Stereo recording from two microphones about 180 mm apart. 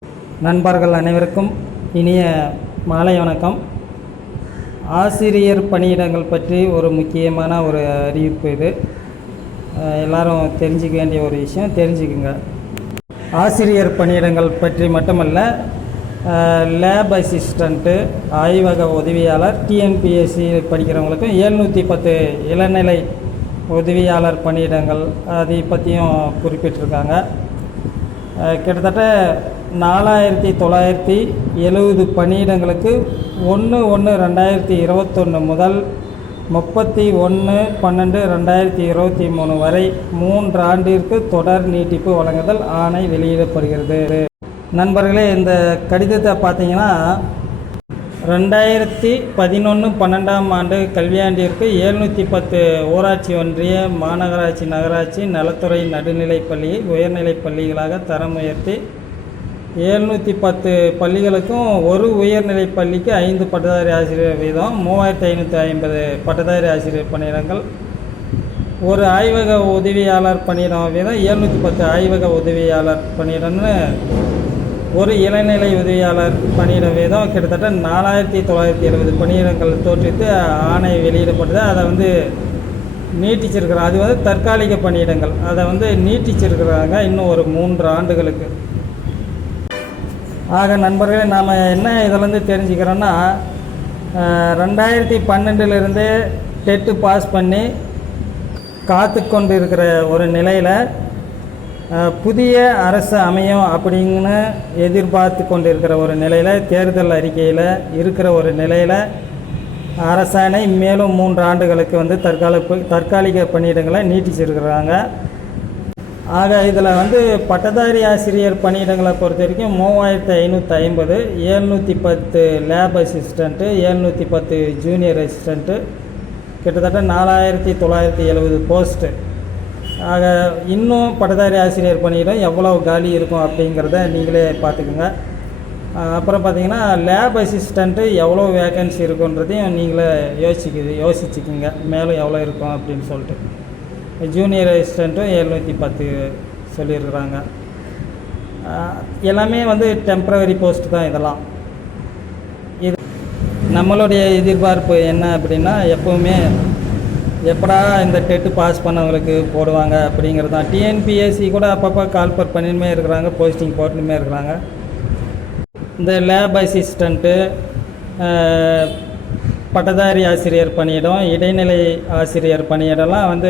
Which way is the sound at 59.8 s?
5° left (ahead or behind).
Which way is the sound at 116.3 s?
15° left (ahead or behind).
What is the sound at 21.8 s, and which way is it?
A man's voice, centre (ahead or behind).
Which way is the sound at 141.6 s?
5° left (ahead or behind).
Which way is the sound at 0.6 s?
15° left (ahead or behind).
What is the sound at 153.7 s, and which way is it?
A man's voice, centre (ahead or behind).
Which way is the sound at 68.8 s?
5° left (ahead or behind).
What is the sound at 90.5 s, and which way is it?
Speech, 15° left (ahead or behind).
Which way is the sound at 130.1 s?
10° left (ahead or behind).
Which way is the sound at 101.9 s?
10° left (ahead or behind).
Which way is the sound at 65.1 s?
5° left (ahead or behind).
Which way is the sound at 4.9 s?
Centre (ahead or behind).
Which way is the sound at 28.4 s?
Centre (ahead or behind).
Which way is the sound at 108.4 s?
5° left (ahead or behind).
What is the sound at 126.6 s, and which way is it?
A man's voice, 5° left (ahead or behind).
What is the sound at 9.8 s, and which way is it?
Speech, centre (ahead or behind).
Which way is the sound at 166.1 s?
5° left (ahead or behind).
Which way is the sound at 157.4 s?
Centre (ahead or behind).